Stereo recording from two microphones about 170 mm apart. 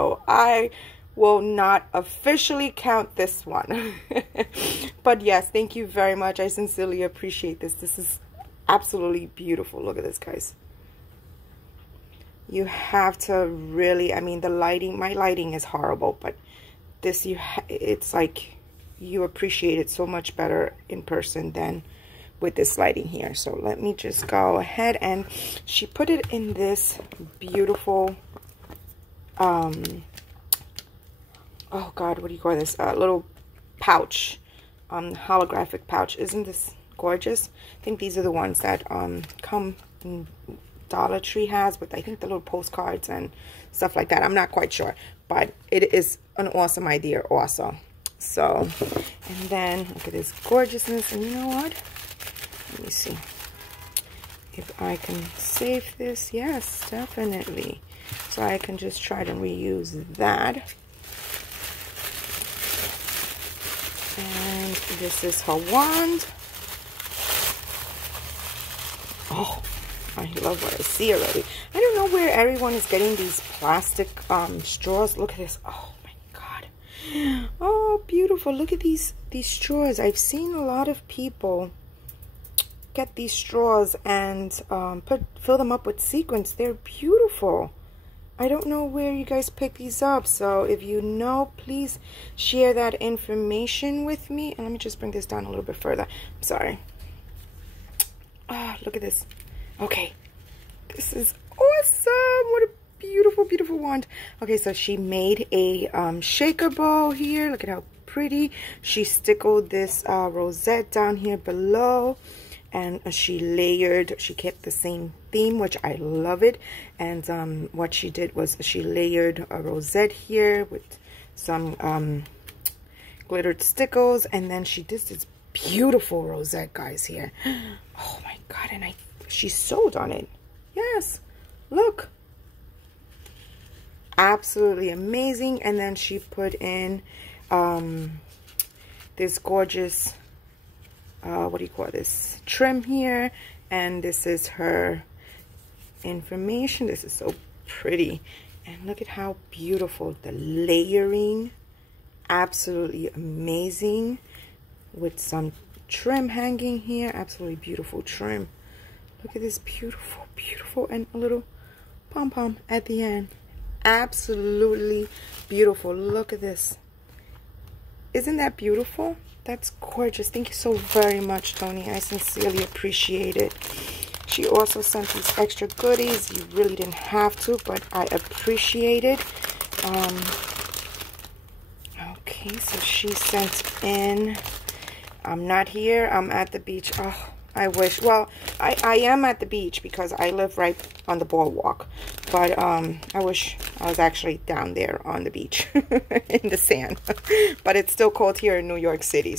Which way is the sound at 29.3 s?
5° left (ahead or behind).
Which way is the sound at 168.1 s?
15° left (ahead or behind).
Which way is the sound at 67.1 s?
5° right (ahead or behind).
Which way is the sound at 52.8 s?
10° left (ahead or behind).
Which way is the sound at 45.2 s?
25° left (ahead or behind).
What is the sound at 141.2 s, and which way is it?
A woman's voice, 10° left (ahead or behind).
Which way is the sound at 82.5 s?
15° left (ahead or behind).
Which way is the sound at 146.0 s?
15° left (ahead or behind).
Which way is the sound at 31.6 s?
5° left (ahead or behind).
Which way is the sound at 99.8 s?
10° left (ahead or behind).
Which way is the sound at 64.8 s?
Centre (ahead or behind).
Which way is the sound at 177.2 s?
Centre (ahead or behind).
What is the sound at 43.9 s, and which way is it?
Speech, 25° left (ahead or behind).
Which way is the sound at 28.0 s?
10° right (ahead or behind).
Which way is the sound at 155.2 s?
15° left (ahead or behind).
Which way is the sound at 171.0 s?
10° right (ahead or behind).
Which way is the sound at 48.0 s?
15° left (ahead or behind).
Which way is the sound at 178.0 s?
10° left (ahead or behind).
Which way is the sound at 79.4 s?
15° left (ahead or behind).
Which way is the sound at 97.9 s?
10° left (ahead or behind).